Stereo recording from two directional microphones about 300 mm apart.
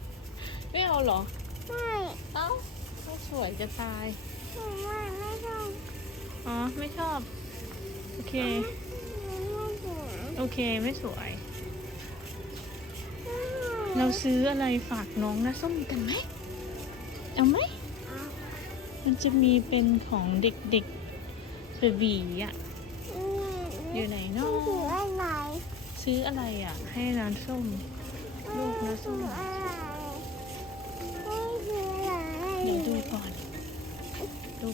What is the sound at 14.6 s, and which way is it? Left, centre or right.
Speech, centre.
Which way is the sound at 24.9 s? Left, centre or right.
Centre.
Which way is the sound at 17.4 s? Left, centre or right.
Centre.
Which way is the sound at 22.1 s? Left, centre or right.
Centre.